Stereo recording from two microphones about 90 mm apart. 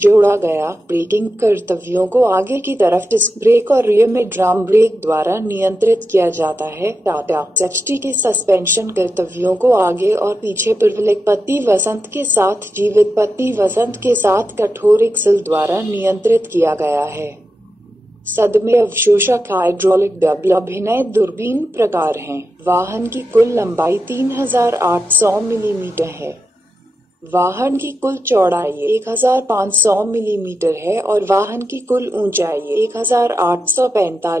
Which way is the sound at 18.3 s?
30° right (ahead or behind).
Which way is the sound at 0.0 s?
30° right (ahead or behind).